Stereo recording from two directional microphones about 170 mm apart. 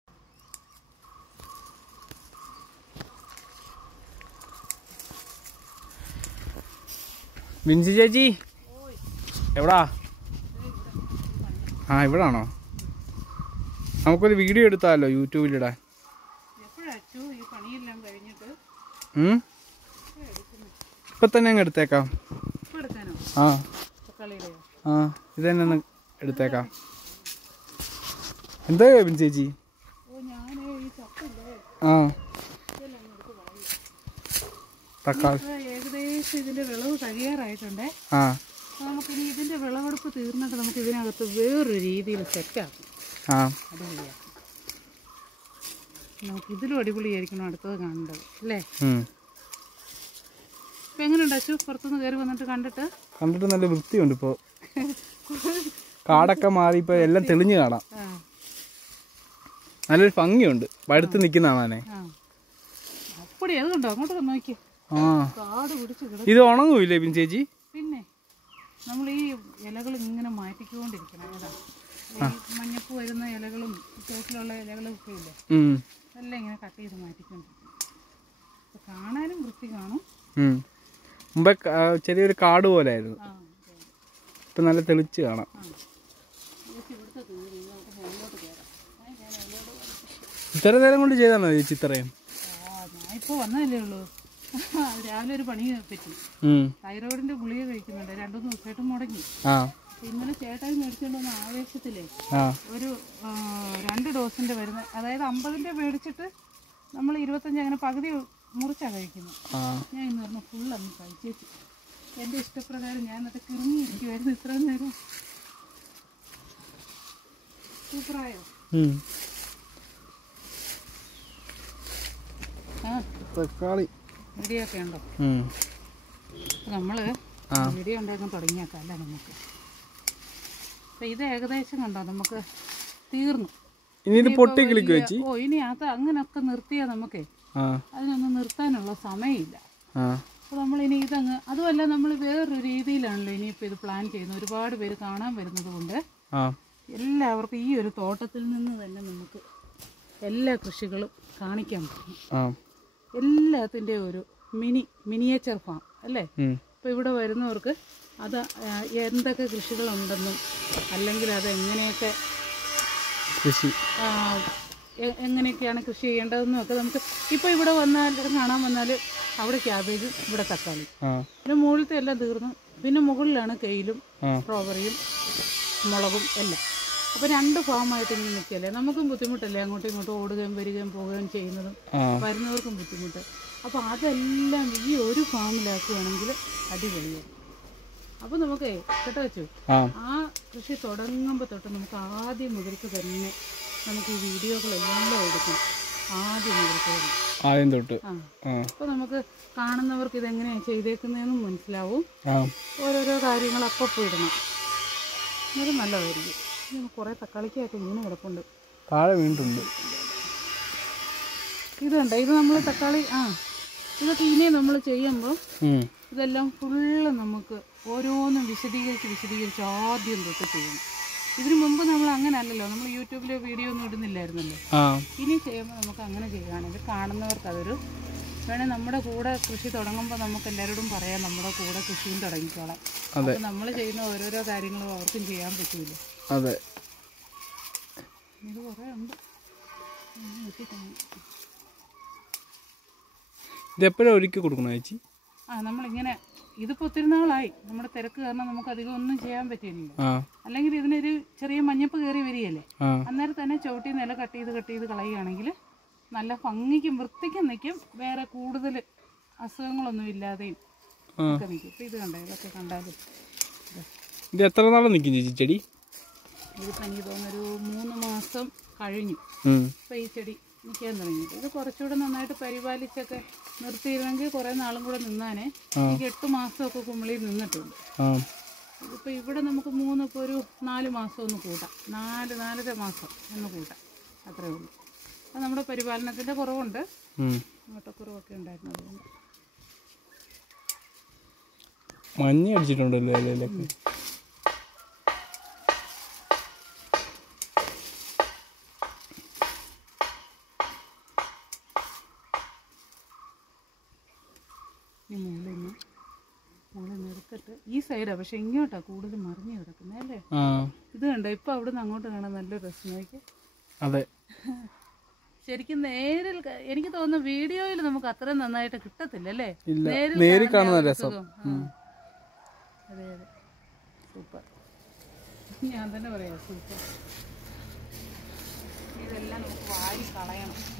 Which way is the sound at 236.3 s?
20° left (ahead or behind).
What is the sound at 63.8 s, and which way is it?
Speech, 15° right (ahead or behind).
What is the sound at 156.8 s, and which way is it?
Speech, 20° left (ahead or behind).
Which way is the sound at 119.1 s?
60° right (ahead or behind).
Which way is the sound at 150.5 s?
Centre (ahead or behind).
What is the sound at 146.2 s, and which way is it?
Speech, 30° left (ahead or behind).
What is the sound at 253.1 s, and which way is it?
Speech, 5° right (ahead or behind).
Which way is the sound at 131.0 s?
10° left (ahead or behind).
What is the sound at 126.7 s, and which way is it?
Speech, centre (ahead or behind).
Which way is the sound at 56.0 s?
Centre (ahead or behind).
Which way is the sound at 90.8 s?
20° left (ahead or behind).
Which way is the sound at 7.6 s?
20° left (ahead or behind).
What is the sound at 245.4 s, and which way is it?
Speech, 5° right (ahead or behind).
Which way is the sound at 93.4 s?
5° right (ahead or behind).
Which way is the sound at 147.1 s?
10° right (ahead or behind).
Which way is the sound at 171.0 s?
40° left (ahead or behind).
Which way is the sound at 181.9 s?
45° left (ahead or behind).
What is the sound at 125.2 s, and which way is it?
Speech, 35° left (ahead or behind).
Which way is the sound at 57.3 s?
20° left (ahead or behind).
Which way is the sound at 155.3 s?
15° left (ahead or behind).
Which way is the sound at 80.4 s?
15° left (ahead or behind).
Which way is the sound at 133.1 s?
15° left (ahead or behind).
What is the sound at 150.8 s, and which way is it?
Speech, 20° left (ahead or behind).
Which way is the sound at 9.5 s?
15° left (ahead or behind).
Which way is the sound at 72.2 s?
10° left (ahead or behind).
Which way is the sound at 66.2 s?
10° left (ahead or behind).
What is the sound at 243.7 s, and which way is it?
Speech, 30° left (ahead or behind).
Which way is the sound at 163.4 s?
35° left (ahead or behind).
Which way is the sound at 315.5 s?
10° right (ahead or behind).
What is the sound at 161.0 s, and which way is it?
Speech, 25° left (ahead or behind).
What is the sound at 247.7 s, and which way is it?
Speech, 5° right (ahead or behind).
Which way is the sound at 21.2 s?
5° left (ahead or behind).